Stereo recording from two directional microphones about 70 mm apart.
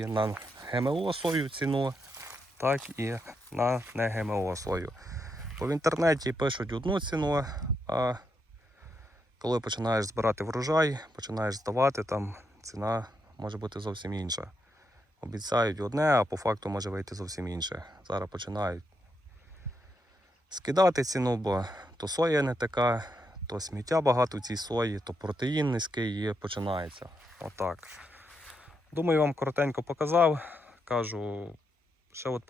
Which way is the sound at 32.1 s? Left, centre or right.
Right.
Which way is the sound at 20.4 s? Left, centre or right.
Right.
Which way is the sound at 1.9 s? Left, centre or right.
Right.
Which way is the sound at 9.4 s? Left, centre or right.
Right.